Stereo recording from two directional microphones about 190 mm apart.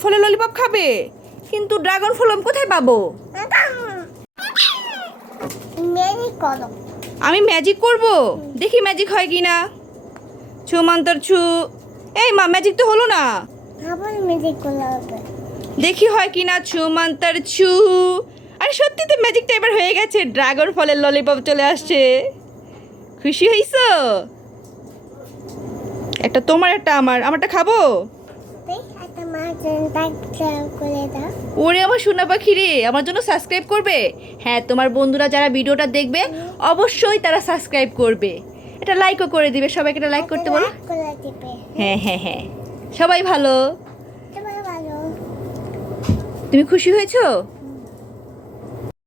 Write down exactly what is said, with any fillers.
ফলের ললিপপ খাবে, কিন্তু ড্রাগন ফল আমি কোথায় পাবো? আমি ম্যাজিক করব, দেখি ম্যাজিক হয় কিনা। ছু মন্তর ছু। এই মা, ম্যাজিক তো হলো না, দেখি হয় কিনা। ছু মন্তর ছু। আরে সত্যি তো ম্যাজিকটা এবার হয়ে গেছে, ড্রাগন ফলের ললিপপ চলে আসছে। খুশি হইছো? একটা তোমার, একটা আমার। আমারটা খাবো? ওরে আমার সোনা পাখি রে, আমার জন্য সাবস্ক্রাইব করবে? হ্যাঁ, তোমার বন্ধুরা যারা ভিডিওটা দেখবে অবশ্যই তারা সাবস্ক্রাইব করবে, এটা লাইকও করে দিবে। সবাইকে এটা লাইক করতে বলো। হ্যাঁ হ্যাঁ হ্যাঁ, সবাই ভালো। তুমি খুশি হয়েছো?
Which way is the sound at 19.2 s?
Centre (ahead or behind).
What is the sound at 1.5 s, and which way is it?
Speech, 10° left (ahead or behind).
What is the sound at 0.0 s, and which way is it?
Speech, 5° right (ahead or behind).